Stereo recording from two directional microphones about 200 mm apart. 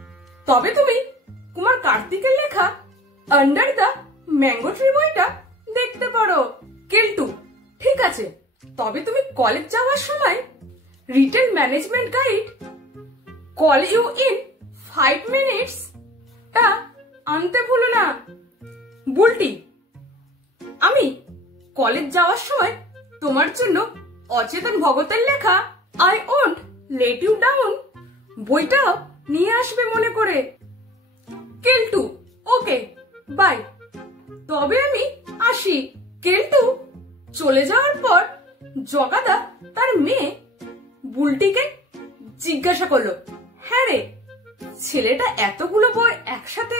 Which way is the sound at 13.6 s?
15° right (ahead or behind).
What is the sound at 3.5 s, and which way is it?
Speech, 10° right (ahead or behind).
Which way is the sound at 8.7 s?
15° right (ahead or behind).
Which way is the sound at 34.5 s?
15° right (ahead or behind).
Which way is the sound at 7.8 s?
10° right (ahead or behind).